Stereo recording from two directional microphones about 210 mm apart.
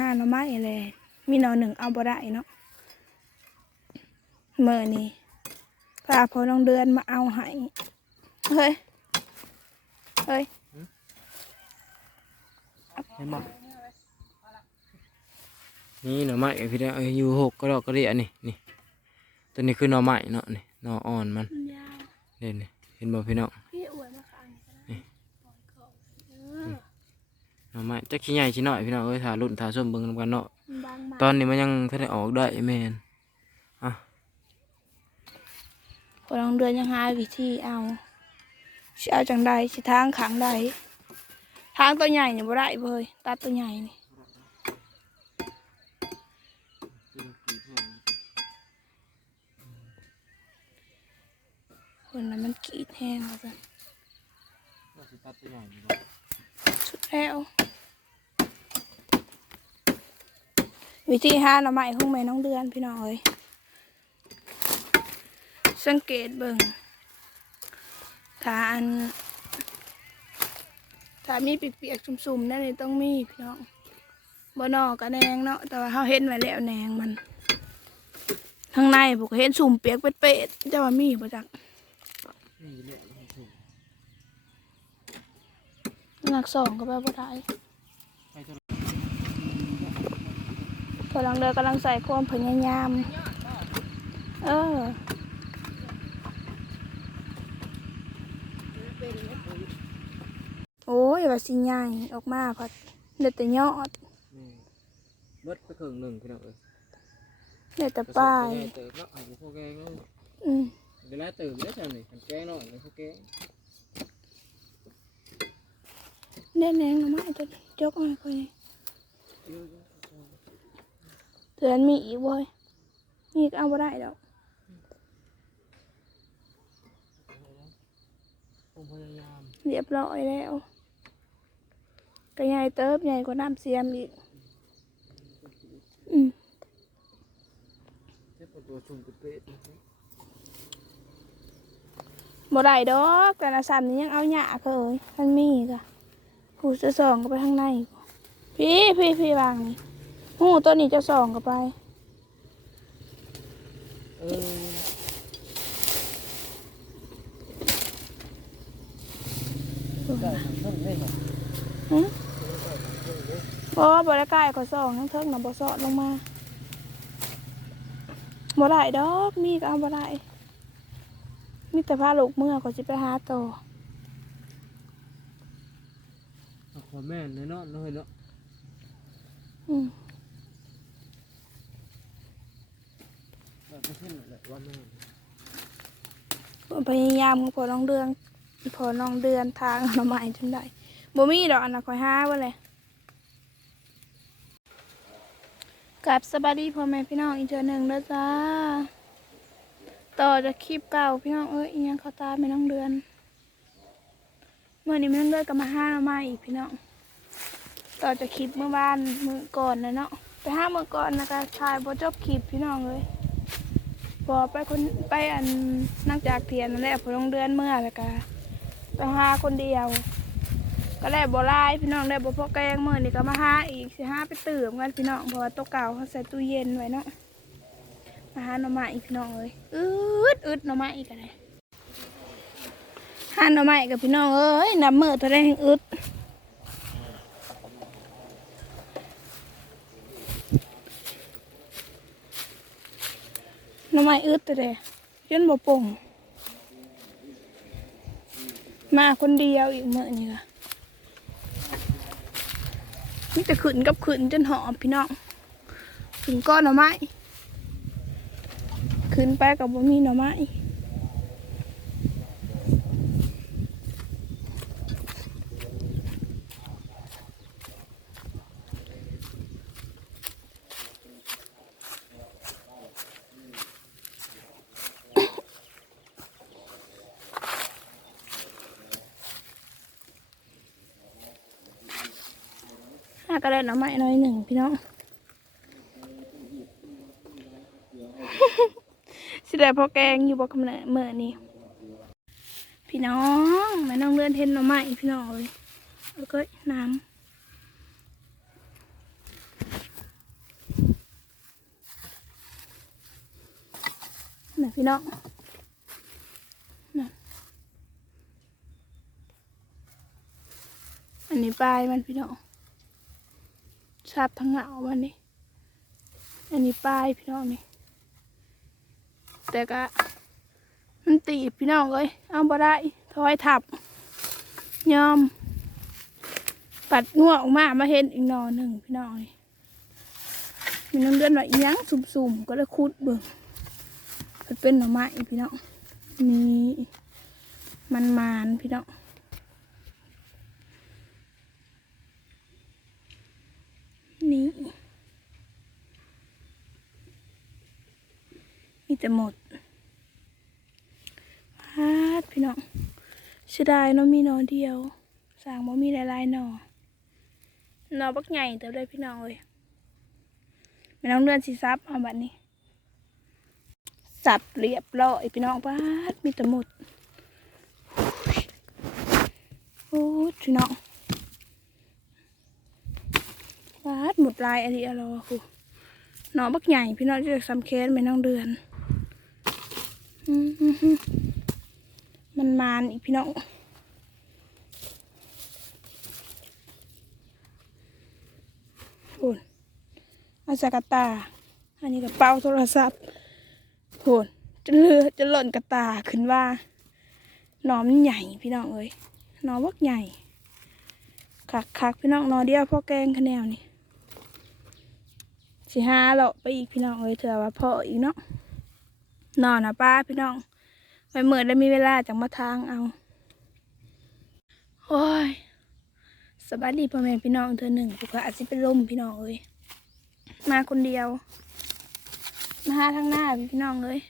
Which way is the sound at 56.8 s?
Centre (ahead or behind).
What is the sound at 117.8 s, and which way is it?
A woman's voice, 40° right (ahead or behind).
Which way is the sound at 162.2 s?
55° right (ahead or behind).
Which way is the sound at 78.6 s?
Centre (ahead or behind).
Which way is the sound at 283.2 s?
10° right (ahead or behind).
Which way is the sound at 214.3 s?
Centre (ahead or behind).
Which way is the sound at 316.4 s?
5° right (ahead or behind).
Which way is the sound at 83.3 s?
15° left (ahead or behind).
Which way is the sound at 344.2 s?
10° right (ahead or behind).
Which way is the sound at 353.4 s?
25° left (ahead or behind).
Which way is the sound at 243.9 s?
25° right (ahead or behind).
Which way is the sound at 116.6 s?
25° right (ahead or behind).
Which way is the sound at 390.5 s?
15° right (ahead or behind).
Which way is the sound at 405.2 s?
15° right (ahead or behind).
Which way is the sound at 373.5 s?
15° right (ahead or behind).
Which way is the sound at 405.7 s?
20° right (ahead or behind).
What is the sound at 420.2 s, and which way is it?
Speech, centre (ahead or behind).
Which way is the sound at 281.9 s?
Centre (ahead or behind).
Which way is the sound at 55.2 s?
35° right (ahead or behind).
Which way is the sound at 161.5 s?
25° right (ahead or behind).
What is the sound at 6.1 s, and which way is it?
A woman's voice, 15° left (ahead or behind).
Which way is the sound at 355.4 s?
5° left (ahead or behind).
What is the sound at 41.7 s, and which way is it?
Speech, 5° right (ahead or behind).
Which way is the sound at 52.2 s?
5° left (ahead or behind).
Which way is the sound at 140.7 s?
25° right (ahead or behind).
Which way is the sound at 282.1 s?
20° left (ahead or behind).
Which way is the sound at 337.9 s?
5° right (ahead or behind).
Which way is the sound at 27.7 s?
5° left (ahead or behind).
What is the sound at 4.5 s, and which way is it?
A woman's voice, 10° left (ahead or behind).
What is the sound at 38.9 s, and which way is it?
Speech, centre (ahead or behind).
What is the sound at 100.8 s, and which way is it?
Speech, 10° right (ahead or behind).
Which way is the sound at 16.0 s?
Centre (ahead or behind).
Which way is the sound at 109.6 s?
30° right (ahead or behind).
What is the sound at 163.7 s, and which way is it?
Speech, 30° right (ahead or behind).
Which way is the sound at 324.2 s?
Centre (ahead or behind).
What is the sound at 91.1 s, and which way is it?
Speech, 25° right (ahead or behind).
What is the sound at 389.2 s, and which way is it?
Speech, 5° right (ahead or behind).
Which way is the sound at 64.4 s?
25° left (ahead or behind).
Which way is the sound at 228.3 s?
Centre (ahead or behind).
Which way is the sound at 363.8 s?
15° right (ahead or behind).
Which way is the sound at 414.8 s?
Centre (ahead or behind).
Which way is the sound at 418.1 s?
15° left (ahead or behind).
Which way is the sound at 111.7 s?
30° right (ahead or behind).